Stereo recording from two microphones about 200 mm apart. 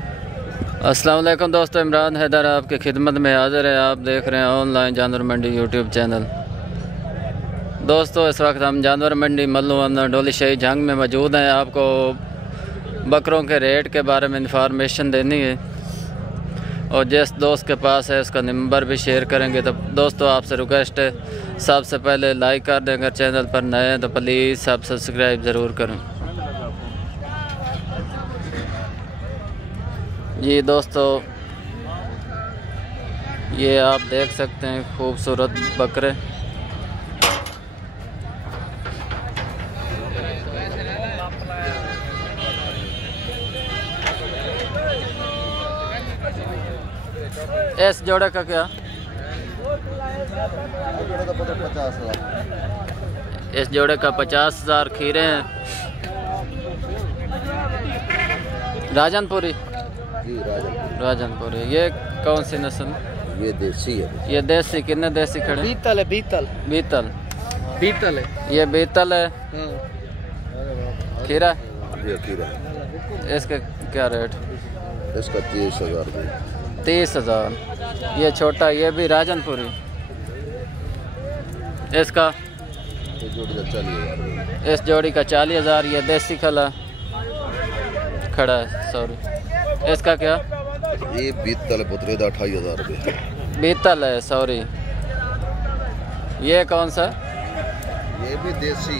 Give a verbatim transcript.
अस्सलाम वालेकुम दोस्तों, इमरान हैदर आपके खिदमत में हाज़िर है। आप देख रहे हैं ऑनलाइन जानवर मंडी यूट्यूब चैनल। दोस्तों इस वक्त हम जानवर मंडी मल्लू डोली शाही जंग में मौजूद हैं। आपको बकरों के रेट के बारे में इंफॉर्मेशन देनी है और जिस दोस्त के पास है उसका नंबर भी शेयर करेंगे। तो दोस्तों आपसे रिक्वेस्ट है, सबसे पहले लाइक कर दें, अगर चैनल पर नए हैं तो प्लीज़ सब सब्सक्राइब ज़रूर करें। जी दोस्तों ये आप देख सकते हैं खूबसूरत बकरे। इस जोड़े का क्या? इस जोड़े का पचास हजार खीरे हैं। राजनपुरी राजनपुरी ये कौन सी नस्ल? ये देसी है। ये देसी कितने देसी खड़े? बीतल है। बीतल बीतल बीतल है। ये बीतल है। खीरा ये खीरा इसका क्या रेट? इसका तीस हजार तीस हजार ये छोटा, ये भी राजनपुरी, इसका इस जोड़ी का चालीस हजार। ये देसी खला खड़ा है, सॉरी। इसका क्या? ये बीतल पुतरे का अठाई हजार रुपये। बीतल है, सॉरी। ये कौन सा? ये भी देसी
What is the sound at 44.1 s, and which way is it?
Music, 35° right (ahead or behind).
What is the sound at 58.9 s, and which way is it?
Speech, 5° left (ahead or behind).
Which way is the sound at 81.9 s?
5° left (ahead or behind).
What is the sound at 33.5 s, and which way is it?
Speech, 10° left (ahead or behind).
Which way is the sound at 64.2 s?
5° left (ahead or behind).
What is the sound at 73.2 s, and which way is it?
Speech, 10° left (ahead or behind).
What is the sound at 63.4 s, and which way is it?
Speech, 25° right (ahead or behind).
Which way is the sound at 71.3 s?
15° left (ahead or behind).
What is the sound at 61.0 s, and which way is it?
Speech, centre (ahead or behind).